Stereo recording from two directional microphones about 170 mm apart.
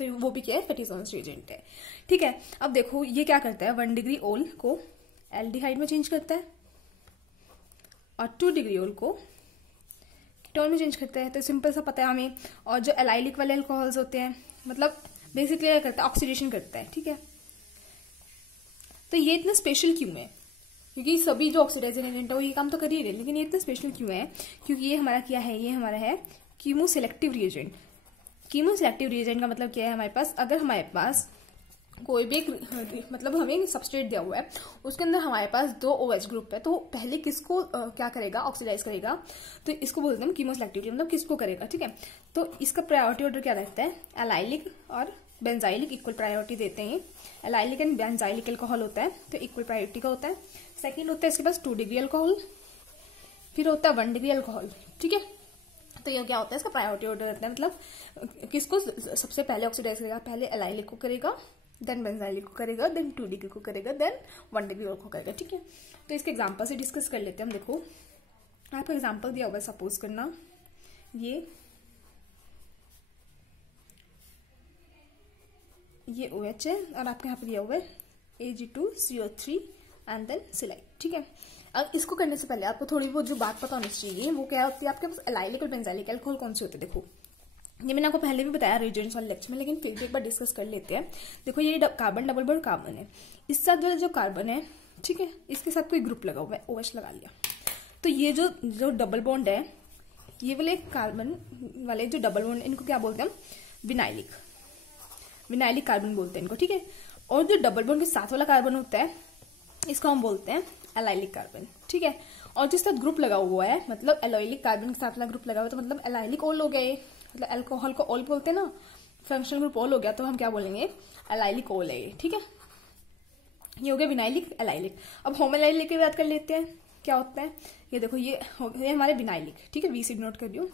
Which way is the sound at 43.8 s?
45° left (ahead or behind).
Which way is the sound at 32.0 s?
25° left (ahead or behind).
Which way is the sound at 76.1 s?
40° left (ahead or behind).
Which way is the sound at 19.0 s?
45° left (ahead or behind).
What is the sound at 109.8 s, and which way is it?
A woman's voice, 40° left (ahead or behind).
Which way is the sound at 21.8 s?
30° left (ahead or behind).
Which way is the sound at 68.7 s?
40° left (ahead or behind).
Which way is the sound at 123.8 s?
35° left (ahead or behind).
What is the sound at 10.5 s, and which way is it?
A woman's voice, 50° left (ahead or behind).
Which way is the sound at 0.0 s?
30° left (ahead or behind).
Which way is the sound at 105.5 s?
40° left (ahead or behind).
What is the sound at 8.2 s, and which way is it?
A woman's voice, 50° left (ahead or behind).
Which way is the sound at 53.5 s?
35° left (ahead or behind).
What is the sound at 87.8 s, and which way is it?
A woman's voice, 45° left (ahead or behind).